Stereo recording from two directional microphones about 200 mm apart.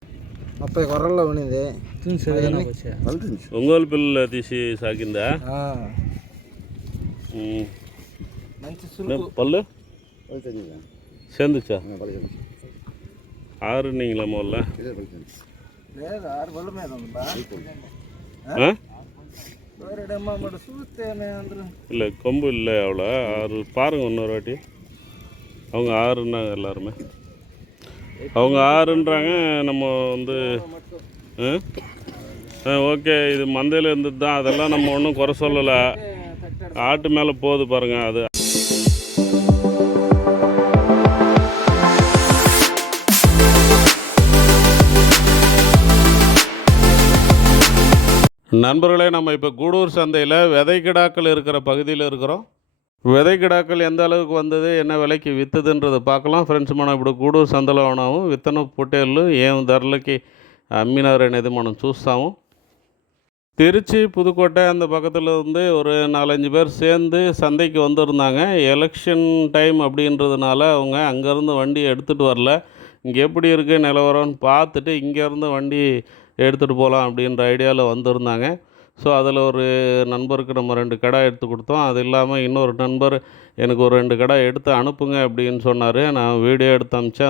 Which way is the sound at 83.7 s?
40° left (ahead or behind).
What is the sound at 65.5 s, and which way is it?
Speech, 40° left (ahead or behind).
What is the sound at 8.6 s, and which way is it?
Speech, 5° left (ahead or behind).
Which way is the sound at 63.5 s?
45° left (ahead or behind).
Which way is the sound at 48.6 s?
45° left (ahead or behind).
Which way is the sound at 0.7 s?
20° right (ahead or behind).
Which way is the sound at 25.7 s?
Centre (ahead or behind).